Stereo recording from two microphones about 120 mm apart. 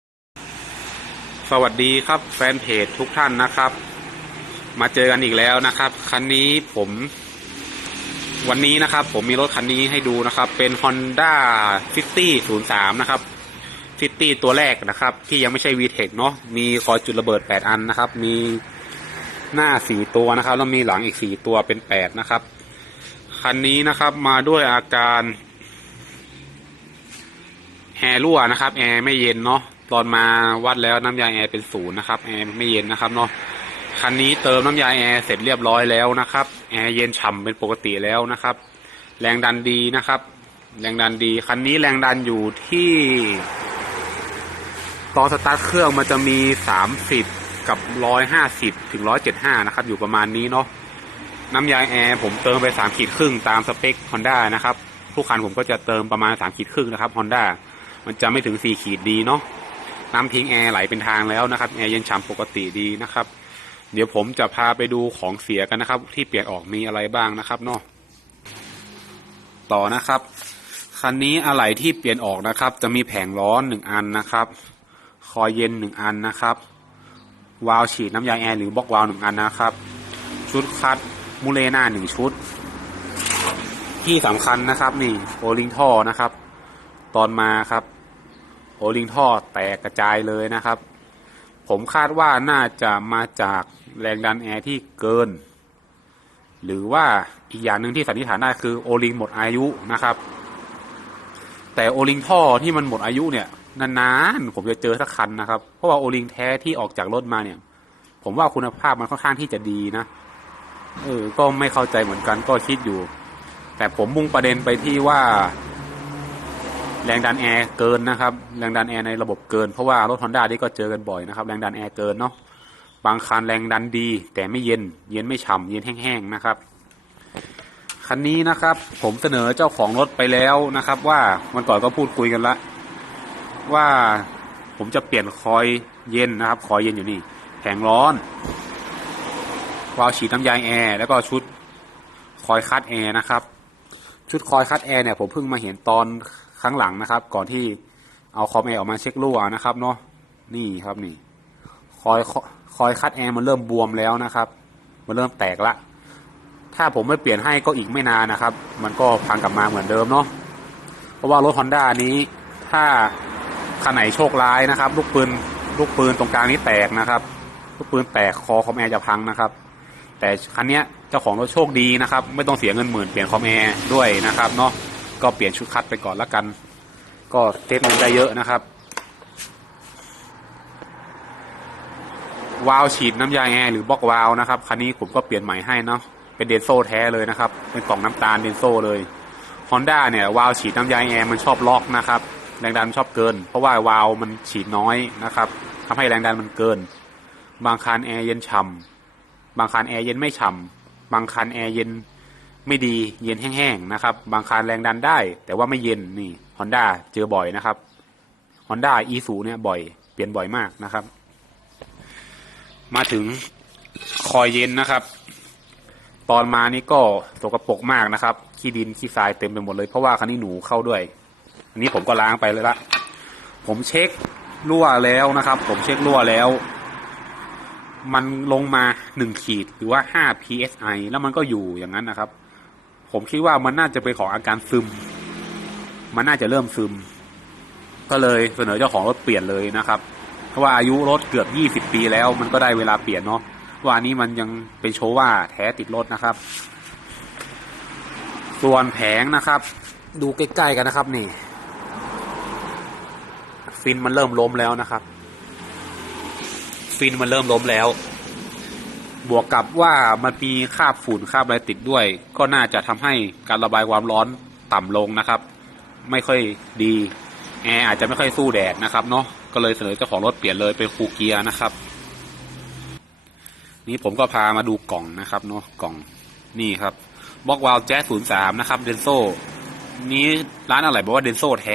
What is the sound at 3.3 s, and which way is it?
Speech, 15° right (ahead or behind).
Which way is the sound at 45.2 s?
20° left (ahead or behind).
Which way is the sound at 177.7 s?
15° left (ahead or behind).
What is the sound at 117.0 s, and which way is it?
Speech, 10° left (ahead or behind).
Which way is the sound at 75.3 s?
15° left (ahead or behind).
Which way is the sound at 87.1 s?
10° left (ahead or behind).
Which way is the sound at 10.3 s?
15° left (ahead or behind).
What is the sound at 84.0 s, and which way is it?
Speech, 55° left (ahead or behind).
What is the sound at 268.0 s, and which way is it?
A man's voice, 15° left (ahead or behind).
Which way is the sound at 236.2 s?
20° left (ahead or behind).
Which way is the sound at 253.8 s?
20° left (ahead or behind).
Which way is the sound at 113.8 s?
5° left (ahead or behind).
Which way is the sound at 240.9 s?
5° left (ahead or behind).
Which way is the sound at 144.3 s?
30° left (ahead or behind).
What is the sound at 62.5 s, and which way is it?
Speech, 20° left (ahead or behind).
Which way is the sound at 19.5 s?
25° left (ahead or behind).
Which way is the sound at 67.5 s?
5° right (ahead or behind).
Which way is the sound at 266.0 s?
15° left (ahead or behind).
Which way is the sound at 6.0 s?
10° left (ahead or behind).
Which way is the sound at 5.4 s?
Centre (ahead or behind).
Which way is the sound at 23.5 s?
10° left (ahead or behind).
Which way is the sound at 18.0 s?
35° left (ahead or behind).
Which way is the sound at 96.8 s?
5° left (ahead or behind).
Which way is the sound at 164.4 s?
20° left (ahead or behind).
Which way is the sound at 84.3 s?
35° left (ahead or behind).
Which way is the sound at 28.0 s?
10° left (ahead or behind).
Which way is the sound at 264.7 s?
Centre (ahead or behind).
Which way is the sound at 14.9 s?
15° left (ahead or behind).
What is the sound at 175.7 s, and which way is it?
Speech, centre (ahead or behind).